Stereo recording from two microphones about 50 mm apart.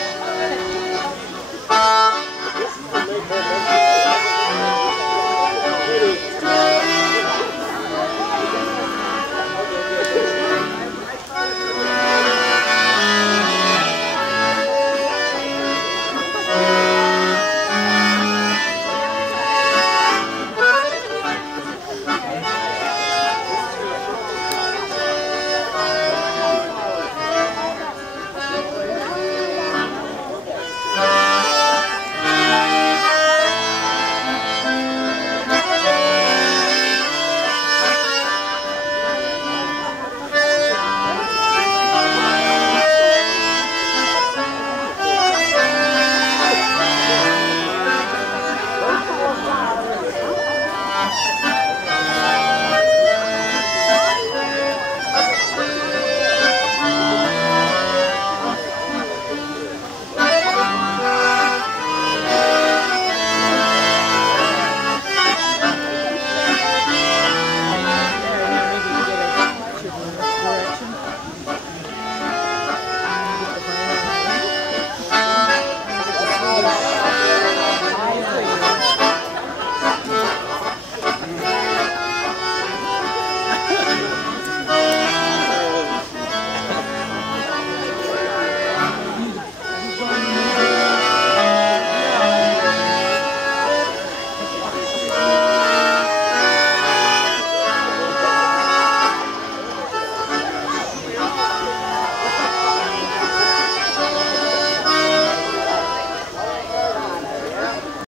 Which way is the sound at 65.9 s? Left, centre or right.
Centre.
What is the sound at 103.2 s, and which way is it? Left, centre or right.
Music, centre.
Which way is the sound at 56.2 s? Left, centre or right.
Centre.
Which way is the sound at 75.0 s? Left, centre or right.
Centre.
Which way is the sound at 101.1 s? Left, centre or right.
Centre.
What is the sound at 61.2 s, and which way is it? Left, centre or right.
Music, centre.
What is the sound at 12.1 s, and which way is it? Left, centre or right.
Accordion, centre.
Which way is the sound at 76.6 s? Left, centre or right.
Centre.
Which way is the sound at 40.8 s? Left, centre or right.
Centre.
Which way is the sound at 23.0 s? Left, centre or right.
Centre.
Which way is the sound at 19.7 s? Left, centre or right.
Centre.